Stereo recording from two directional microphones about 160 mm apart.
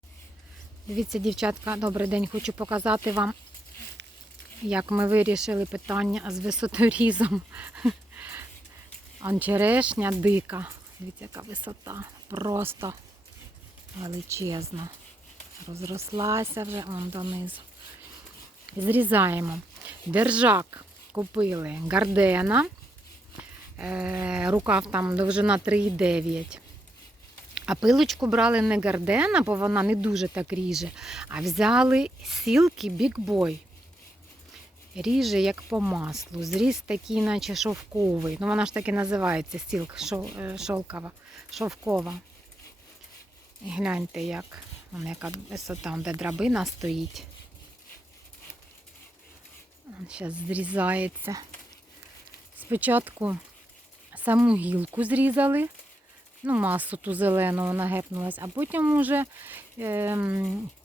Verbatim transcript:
Дивіться, дівчатка, добрий день. Хочу показати вам, як ми вирішили питання з висоторізом. Анчерешня дика. Дивіться, яка висота. Просто величезна. Розрослася вже он донизу. Зрізаємо. Держак купили Гардена. Рукав там довжина три і дев'ять. А пилочку брали не Гардена, бо вона не дуже так ріже, а взяли Silky Big Boy. Ріже як по маслу. Зріз такий, наче шовковий. Ну, вона ж так і називається сілк, шовкова, шовкова. І гляньте, як, вона яка висота, де драбина стоїть. Зараз зрізається. Спочатку саму гілку зрізали, ну, масу ту зелену вона гепнулась, а потім вже е,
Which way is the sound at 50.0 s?
5° right (ahead or behind).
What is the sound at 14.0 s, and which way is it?
Speech, 20° right (ahead or behind).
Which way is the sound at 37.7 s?
15° right (ahead or behind).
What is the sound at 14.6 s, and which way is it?
A woman's voice, 40° right (ahead or behind).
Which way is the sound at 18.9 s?
10° right (ahead or behind).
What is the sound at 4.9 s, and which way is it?
Speech, 10° right (ahead or behind).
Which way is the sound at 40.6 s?
5° right (ahead or behind).